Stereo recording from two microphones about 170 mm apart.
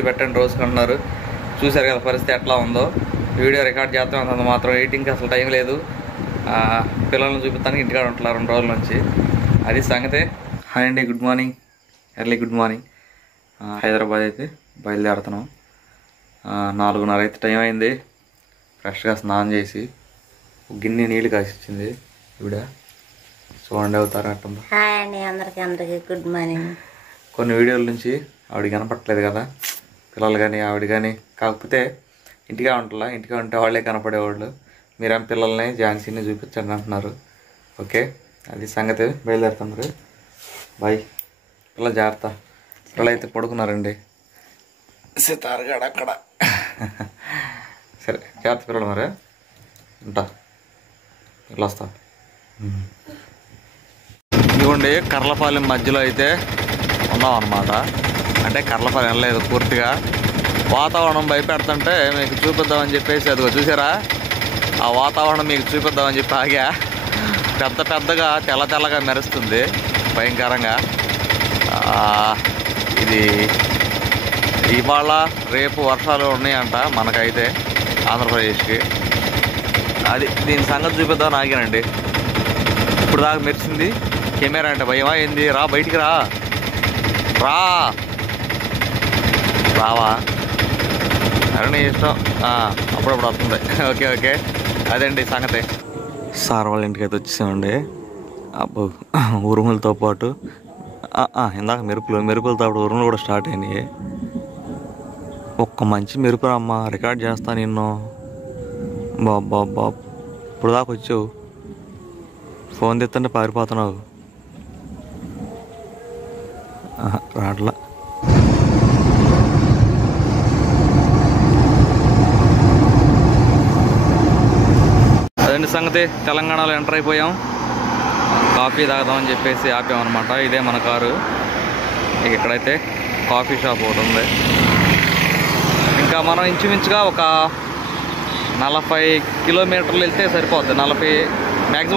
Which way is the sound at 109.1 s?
Centre (ahead or behind).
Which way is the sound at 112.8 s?
5° left (ahead or behind).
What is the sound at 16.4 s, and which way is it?
Speech, 10° left (ahead or behind).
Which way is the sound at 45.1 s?
35° left (ahead or behind).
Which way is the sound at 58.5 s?
5° left (ahead or behind).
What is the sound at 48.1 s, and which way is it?
Speech, centre (ahead or behind).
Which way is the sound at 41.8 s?
Centre (ahead or behind).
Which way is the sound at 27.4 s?
Centre (ahead or behind).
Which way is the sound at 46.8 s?
10° left (ahead or behind).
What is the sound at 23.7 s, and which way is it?
Speech, 15° right (ahead or behind).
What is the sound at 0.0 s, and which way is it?
Speech, 5° left (ahead or behind).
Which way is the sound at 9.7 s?
5° left (ahead or behind).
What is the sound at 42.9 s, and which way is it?
A woman's voice, 15° left (ahead or behind).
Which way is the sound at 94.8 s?
10° left (ahead or behind).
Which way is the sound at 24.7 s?
10° left (ahead or behind).